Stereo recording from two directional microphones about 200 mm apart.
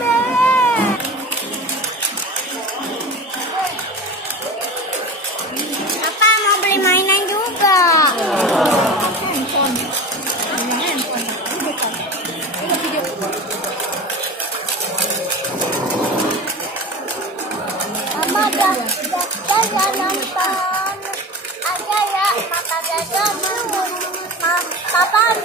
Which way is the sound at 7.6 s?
15° left (ahead or behind).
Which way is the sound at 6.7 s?
10° left (ahead or behind).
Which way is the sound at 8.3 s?
Centre (ahead or behind).